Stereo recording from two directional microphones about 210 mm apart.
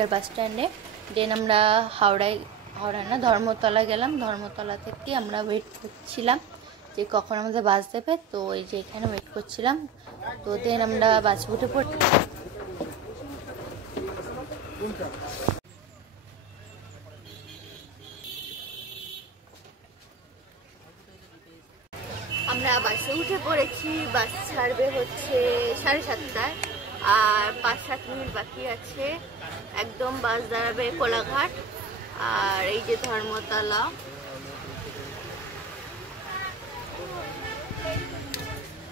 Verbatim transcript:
বাস স্ট্যান্ডে। দেন আমরা হাওড়ায় হাওড়ায় না ধর্মতলা গেলাম। ধর্মতলা থেকে আমরা ওয়েট করছিলাম যে কখন আমাদের বাস দেবে, তো এই যে এখানে ওয়েট করছিলাম। তো দেন আমরা বাস উঠে পড়ি। আমরা বাসে উঠে পড়েছি। বাস ছাড়বে হচ্ছে সাড়ে সাতটায়, আর পাঁচ সাত মিনিট বাকি আছে। একদম বাস দাঁড়াবে কোলাঘাট। আর এই যে ধর্মতলা,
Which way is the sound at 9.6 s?
25° right (ahead or behind).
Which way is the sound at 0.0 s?
25° right (ahead or behind).